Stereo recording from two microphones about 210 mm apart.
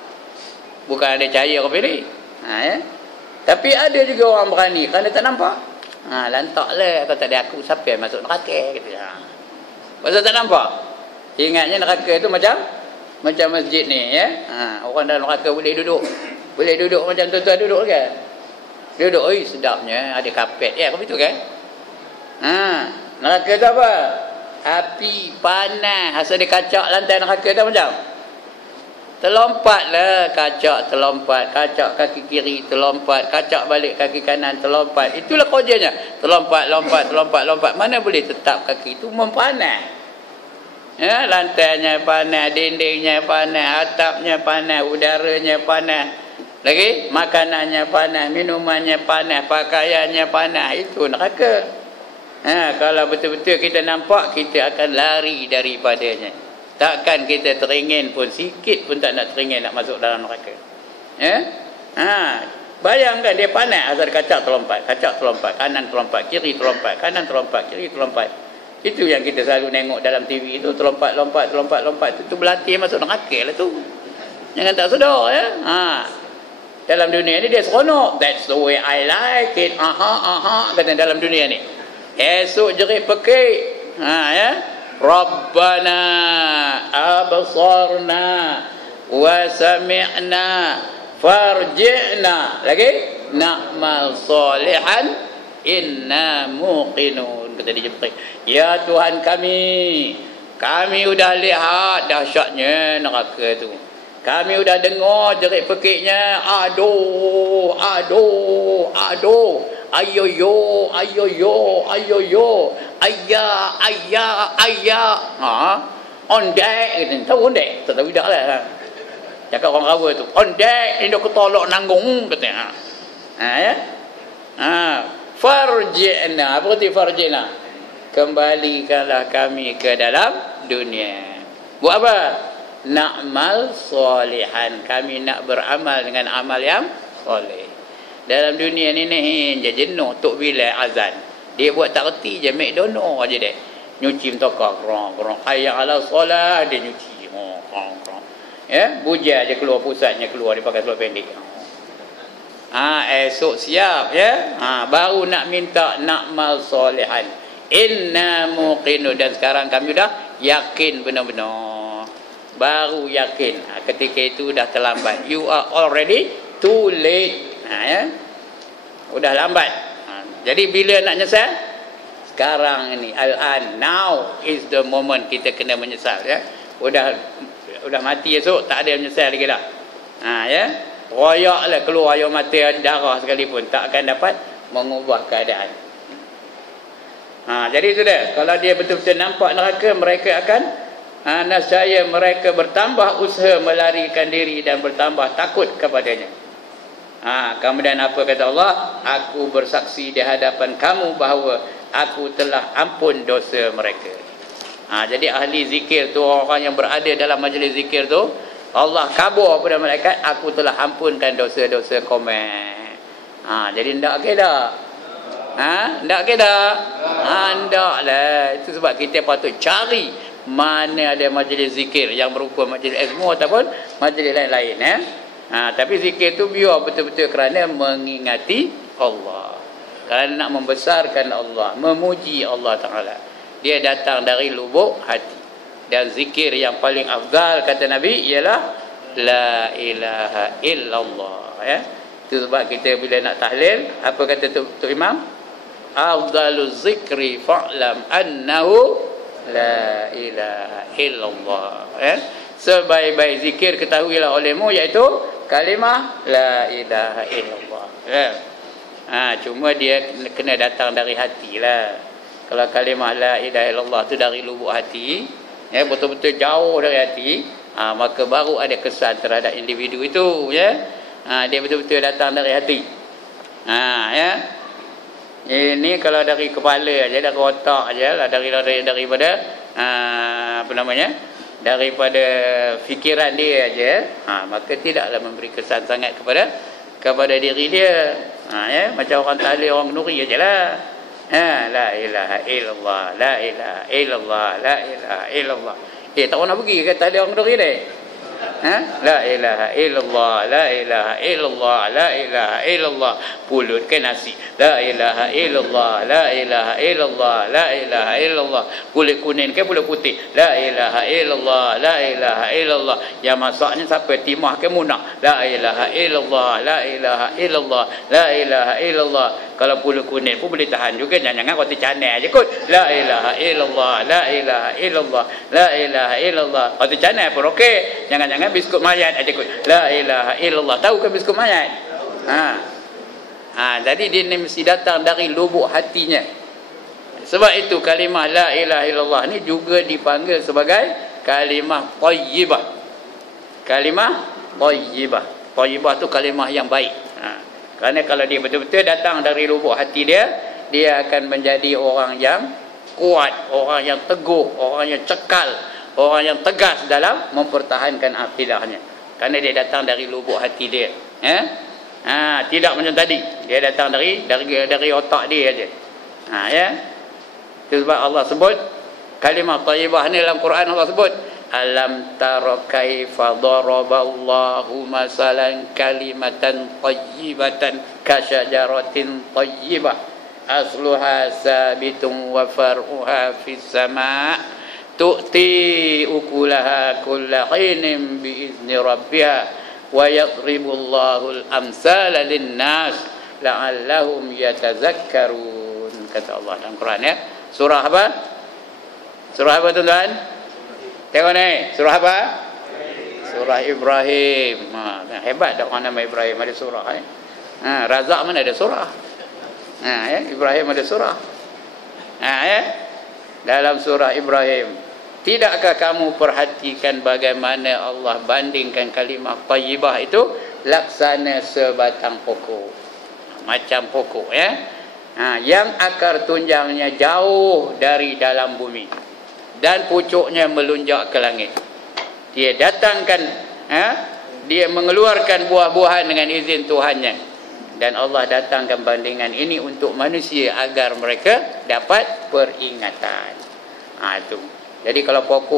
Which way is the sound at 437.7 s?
5° left (ahead or behind).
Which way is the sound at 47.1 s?
5° left (ahead or behind).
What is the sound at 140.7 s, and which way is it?
A man's voice, centre (ahead or behind).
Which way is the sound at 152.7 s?
Centre (ahead or behind).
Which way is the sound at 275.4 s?
10° left (ahead or behind).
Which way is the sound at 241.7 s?
5° left (ahead or behind).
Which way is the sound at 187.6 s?
5° left (ahead or behind).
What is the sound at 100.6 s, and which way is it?
A man's voice, 5° left (ahead or behind).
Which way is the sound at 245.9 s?
10° left (ahead or behind).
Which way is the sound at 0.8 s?
5° left (ahead or behind).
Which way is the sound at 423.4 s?
5° left (ahead or behind).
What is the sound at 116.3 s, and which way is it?
A man's voice, 10° left (ahead or behind).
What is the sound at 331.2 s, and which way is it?
Speech, 10° left (ahead or behind).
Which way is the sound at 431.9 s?
5° left (ahead or behind).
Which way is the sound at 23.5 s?
15° left (ahead or behind).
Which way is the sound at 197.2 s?
Centre (ahead or behind).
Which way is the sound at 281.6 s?
5° left (ahead or behind).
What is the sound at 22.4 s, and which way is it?
A man's voice, 5° left (ahead or behind).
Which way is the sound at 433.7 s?
5° left (ahead or behind).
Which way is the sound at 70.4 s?
10° left (ahead or behind).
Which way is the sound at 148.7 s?
5° left (ahead or behind).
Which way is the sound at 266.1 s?
5° left (ahead or behind).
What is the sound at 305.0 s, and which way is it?
A man's voice, centre (ahead or behind).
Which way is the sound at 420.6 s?
15° left (ahead or behind).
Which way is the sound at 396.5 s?
Centre (ahead or behind).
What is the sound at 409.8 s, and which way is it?
A man's voice, 5° left (ahead or behind).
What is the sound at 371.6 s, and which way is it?
A man's voice, 5° left (ahead or behind).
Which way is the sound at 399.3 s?
5° left (ahead or behind).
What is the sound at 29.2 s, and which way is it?
A man's voice, 5° left (ahead or behind).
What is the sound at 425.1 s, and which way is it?
A man's voice, 10° left (ahead or behind).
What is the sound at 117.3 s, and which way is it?
A man's voice, 15° left (ahead or behind).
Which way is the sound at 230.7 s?
15° left (ahead or behind).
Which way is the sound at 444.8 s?
10° left (ahead or behind).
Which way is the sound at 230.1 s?
Centre (ahead or behind).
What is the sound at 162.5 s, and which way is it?
Speech, 5° left (ahead or behind).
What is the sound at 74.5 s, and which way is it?
A man's voice, 5° left (ahead or behind).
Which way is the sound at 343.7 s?
5° left (ahead or behind).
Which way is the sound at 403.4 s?
Centre (ahead or behind).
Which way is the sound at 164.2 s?
5° left (ahead or behind).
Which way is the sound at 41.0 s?
5° left (ahead or behind).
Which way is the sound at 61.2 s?
10° left (ahead or behind).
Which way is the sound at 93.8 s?
10° left (ahead or behind).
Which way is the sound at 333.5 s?
Centre (ahead or behind).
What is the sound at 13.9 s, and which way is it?
A man's voice, 10° left (ahead or behind).